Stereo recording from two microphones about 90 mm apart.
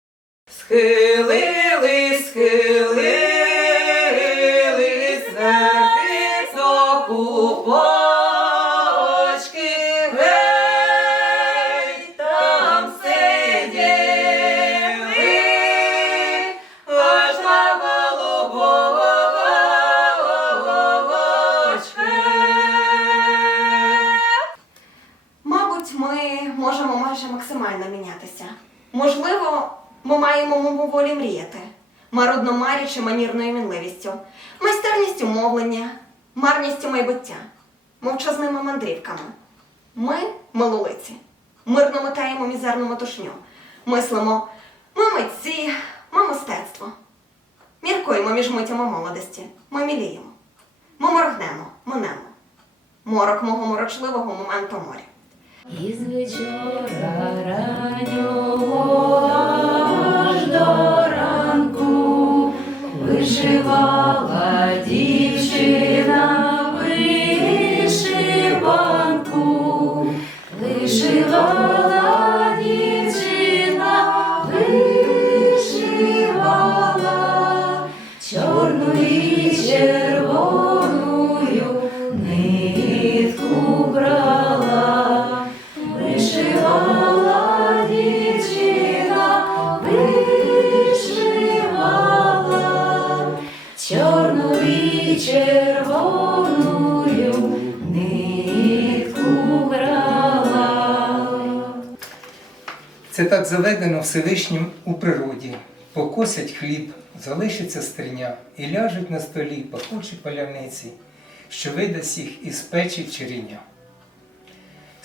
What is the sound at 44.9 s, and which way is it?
Speech, 5° right (ahead or behind).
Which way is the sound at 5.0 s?
5° right (ahead or behind).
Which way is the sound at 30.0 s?
Centre (ahead or behind).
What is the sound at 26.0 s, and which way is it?
Speech, 40° left (ahead or behind).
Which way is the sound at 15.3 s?
5° right (ahead or behind).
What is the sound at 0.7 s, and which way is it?
Male singing, centre (ahead or behind).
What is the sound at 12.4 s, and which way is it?
A capella, centre (ahead or behind).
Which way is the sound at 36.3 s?
5° right (ahead or behind).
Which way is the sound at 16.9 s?
Centre (ahead or behind).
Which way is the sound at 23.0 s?
5° right (ahead or behind).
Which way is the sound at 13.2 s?
5° right (ahead or behind).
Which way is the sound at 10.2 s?
5° right (ahead or behind).